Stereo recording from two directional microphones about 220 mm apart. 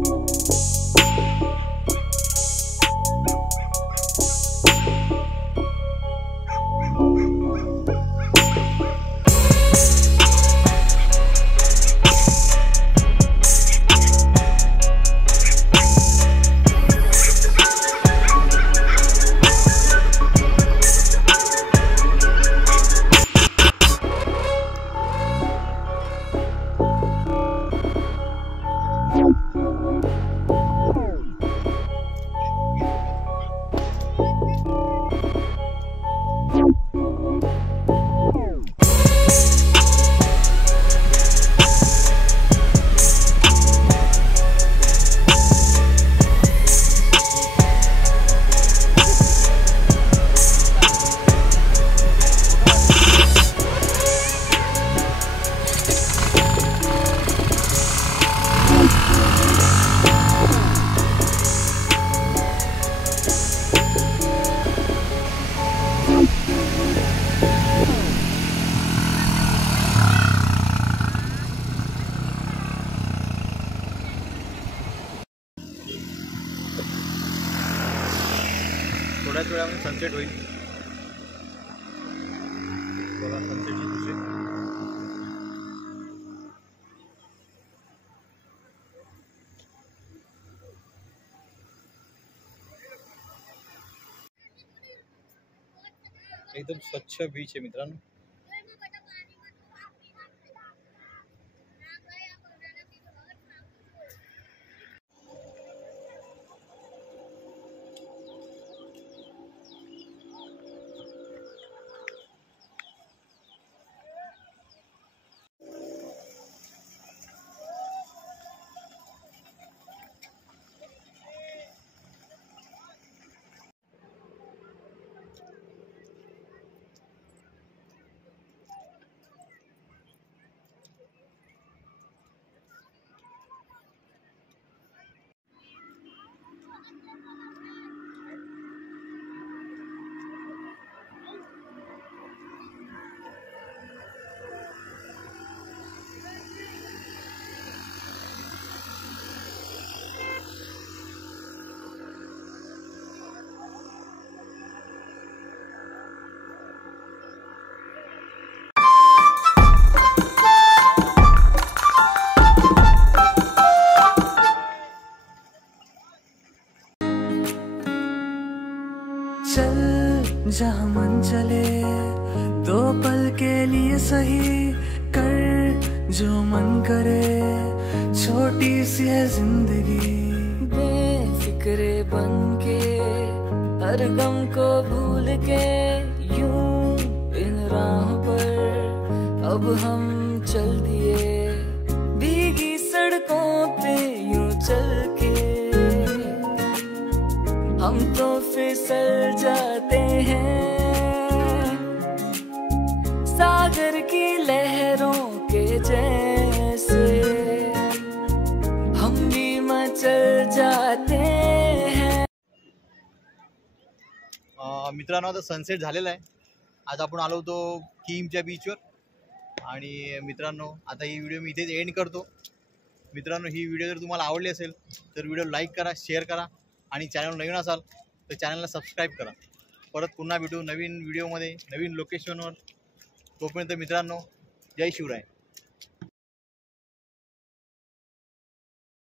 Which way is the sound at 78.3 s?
35° right (ahead or behind).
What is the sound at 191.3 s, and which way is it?
Music, centre (ahead or behind).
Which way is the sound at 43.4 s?
Centre (ahead or behind).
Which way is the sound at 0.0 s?
Centre (ahead or behind).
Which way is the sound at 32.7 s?
Centre (ahead or behind).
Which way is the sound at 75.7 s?
10° left (ahead or behind).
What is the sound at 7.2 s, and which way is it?
Music, 5° right (ahead or behind).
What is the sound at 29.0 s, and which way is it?
Music, centre (ahead or behind).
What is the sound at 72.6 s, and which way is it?
Vehicle, 25° left (ahead or behind).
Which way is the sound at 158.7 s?
Centre (ahead or behind).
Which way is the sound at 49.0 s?
Centre (ahead or behind).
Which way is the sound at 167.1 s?
Centre (ahead or behind).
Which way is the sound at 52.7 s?
Centre (ahead or behind).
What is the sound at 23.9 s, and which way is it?
Music, centre (ahead or behind).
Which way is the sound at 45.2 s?
Centre (ahead or behind).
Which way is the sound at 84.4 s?
10° left (ahead or behind).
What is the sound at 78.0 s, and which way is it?
Vehicle, 15° right (ahead or behind).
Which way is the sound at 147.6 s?
45° left (ahead or behind).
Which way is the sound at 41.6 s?
5° right (ahead or behind).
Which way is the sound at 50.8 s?
Centre (ahead or behind).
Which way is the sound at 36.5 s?
Centre (ahead or behind).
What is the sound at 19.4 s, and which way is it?
Music, centre (ahead or behind).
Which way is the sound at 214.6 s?
Centre (ahead or behind).